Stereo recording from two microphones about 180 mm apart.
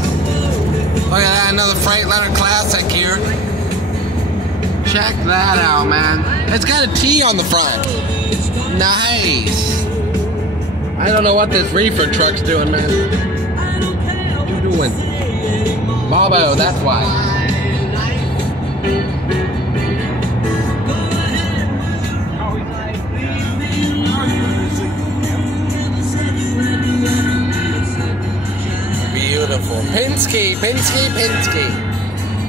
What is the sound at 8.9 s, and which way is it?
Speech, 25° right (ahead or behind).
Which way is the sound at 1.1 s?
20° right (ahead or behind).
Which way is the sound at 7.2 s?
40° right (ahead or behind).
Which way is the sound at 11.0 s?
45° right (ahead or behind).